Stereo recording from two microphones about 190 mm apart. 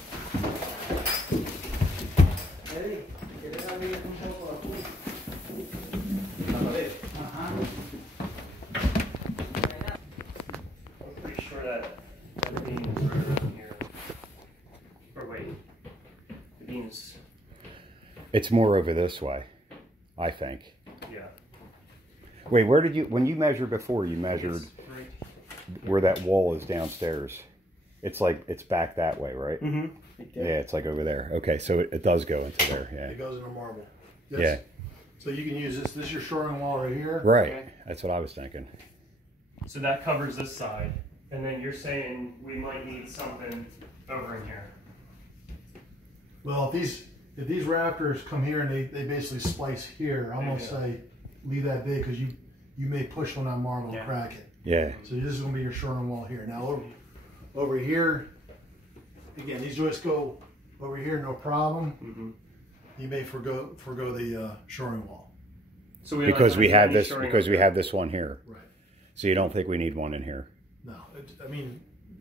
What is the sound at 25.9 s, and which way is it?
Speech, 15° right (ahead or behind).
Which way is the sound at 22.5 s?
30° right (ahead or behind).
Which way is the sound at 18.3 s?
25° right (ahead or behind).